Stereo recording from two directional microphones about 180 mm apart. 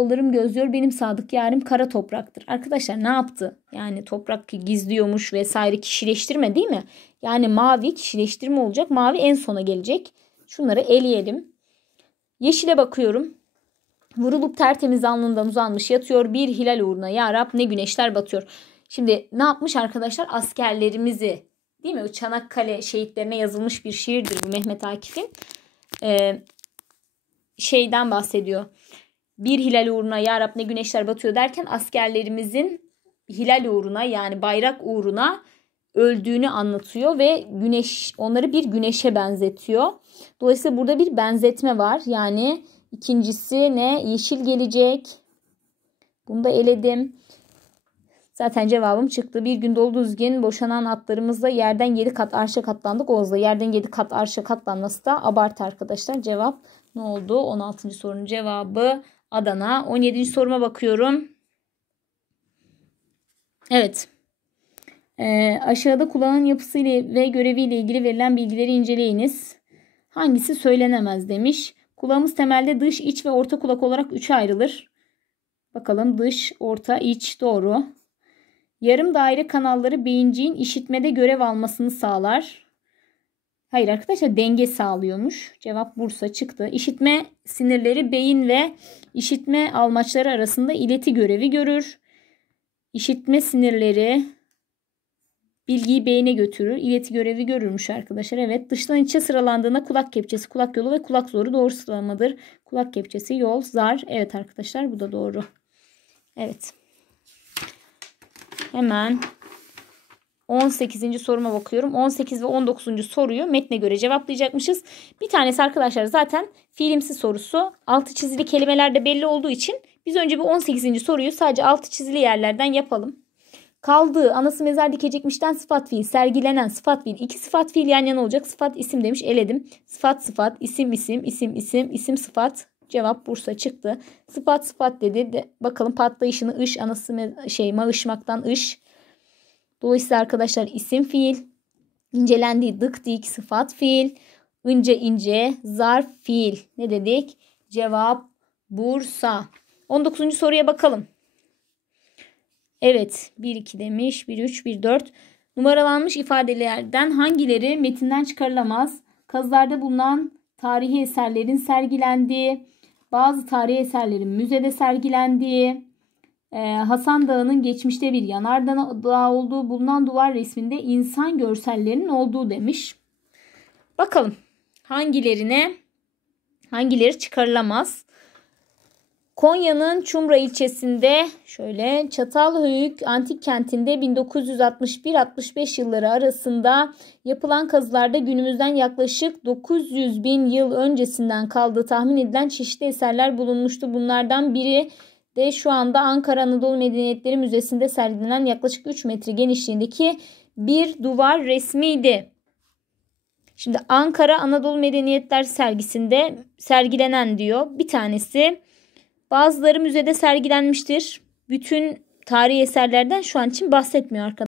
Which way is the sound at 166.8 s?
25° left (ahead or behind).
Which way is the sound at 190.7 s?
25° right (ahead or behind).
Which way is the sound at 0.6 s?
Centre (ahead or behind).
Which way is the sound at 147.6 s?
10° left (ahead or behind).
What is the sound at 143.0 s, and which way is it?
Speech, 10° right (ahead or behind).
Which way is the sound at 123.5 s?
15° right (ahead or behind).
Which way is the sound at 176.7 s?
Centre (ahead or behind).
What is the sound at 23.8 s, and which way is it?
A woman's voice, 10° left (ahead or behind).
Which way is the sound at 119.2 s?
Centre (ahead or behind).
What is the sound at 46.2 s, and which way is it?
A woman's voice, 20° right (ahead or behind).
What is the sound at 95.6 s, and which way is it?
Speech, 30° left (ahead or behind).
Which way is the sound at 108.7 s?
5° left (ahead or behind).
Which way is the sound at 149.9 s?
5° left (ahead or behind).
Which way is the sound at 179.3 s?
15° right (ahead or behind).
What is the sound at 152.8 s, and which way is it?
A woman's voice, 10° left (ahead or behind).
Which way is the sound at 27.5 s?
15° left (ahead or behind).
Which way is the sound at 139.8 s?
5° right (ahead or behind).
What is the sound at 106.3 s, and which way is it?
A woman's voice, 5° left (ahead or behind).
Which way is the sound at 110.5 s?
Centre (ahead or behind).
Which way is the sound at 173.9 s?
15° left (ahead or behind).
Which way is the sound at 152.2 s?
15° left (ahead or behind).